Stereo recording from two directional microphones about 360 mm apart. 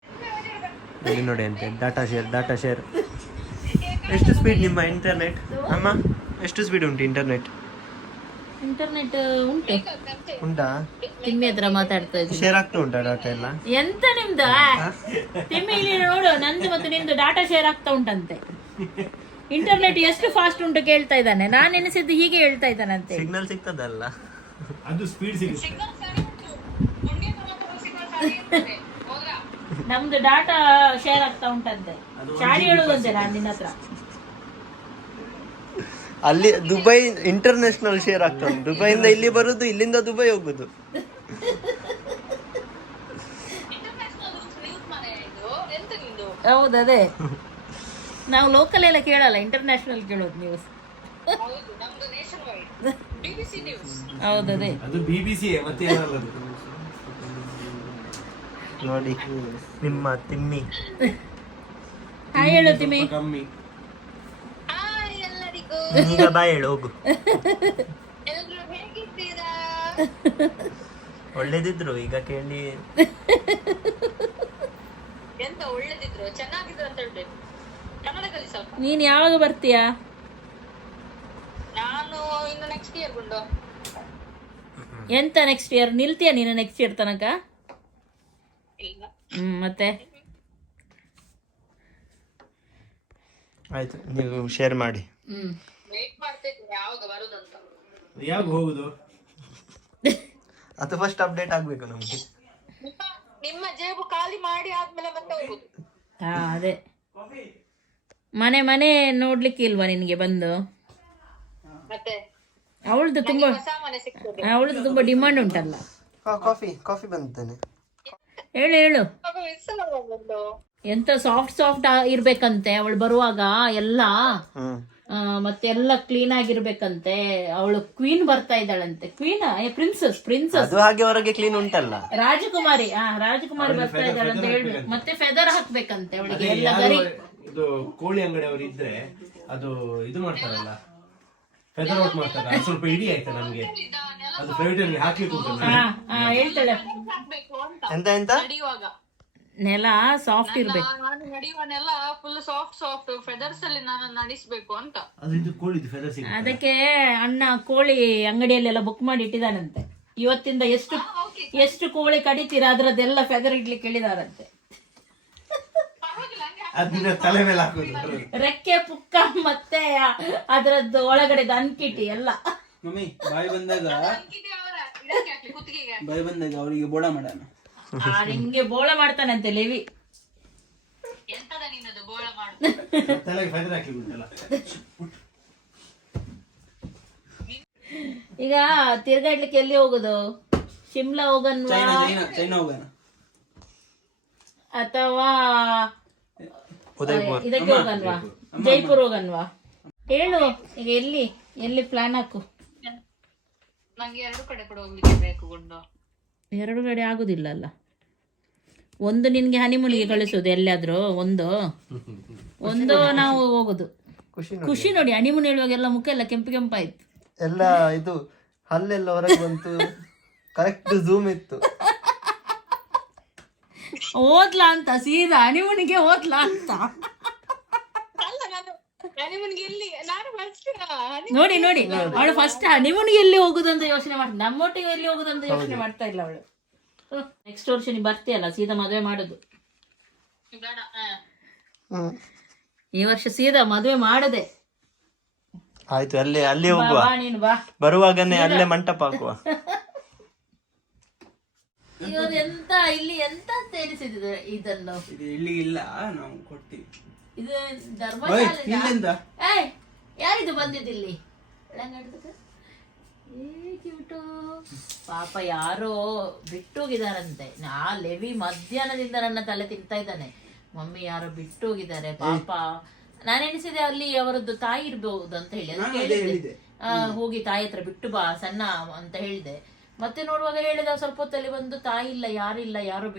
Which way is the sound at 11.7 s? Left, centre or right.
Centre.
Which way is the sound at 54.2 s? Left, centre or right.
Right.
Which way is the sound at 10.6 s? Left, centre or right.
Centre.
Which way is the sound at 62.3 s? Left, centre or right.
Right.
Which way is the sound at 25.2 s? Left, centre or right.
Centre.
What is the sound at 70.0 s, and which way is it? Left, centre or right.
Speech, right.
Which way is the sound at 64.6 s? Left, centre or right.
Centre.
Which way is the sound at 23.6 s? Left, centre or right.
Centre.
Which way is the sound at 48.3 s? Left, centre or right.
Right.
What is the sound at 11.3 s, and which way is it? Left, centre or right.
A woman's voice, centre.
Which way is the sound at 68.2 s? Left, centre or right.
Centre.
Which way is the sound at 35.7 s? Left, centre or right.
Centre.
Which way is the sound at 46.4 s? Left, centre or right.
Right.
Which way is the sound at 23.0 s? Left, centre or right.
Centre.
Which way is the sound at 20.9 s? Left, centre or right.
Right.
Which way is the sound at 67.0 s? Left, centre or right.
Right.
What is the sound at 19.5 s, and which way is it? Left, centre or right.
A woman's voice, centre.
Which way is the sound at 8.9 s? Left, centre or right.
Centre.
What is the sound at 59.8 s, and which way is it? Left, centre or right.
Speech, centre.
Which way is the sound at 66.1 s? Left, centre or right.
Centre.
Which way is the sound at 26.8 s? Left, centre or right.
Centre.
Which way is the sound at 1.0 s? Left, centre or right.
Centre.